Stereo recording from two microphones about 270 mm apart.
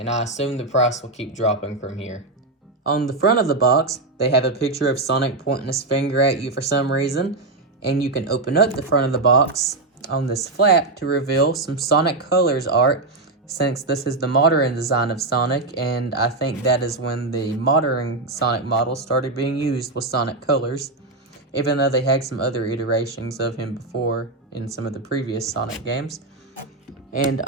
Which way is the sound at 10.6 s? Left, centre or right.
Left.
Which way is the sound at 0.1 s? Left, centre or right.
Left.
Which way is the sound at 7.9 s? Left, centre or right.
Left.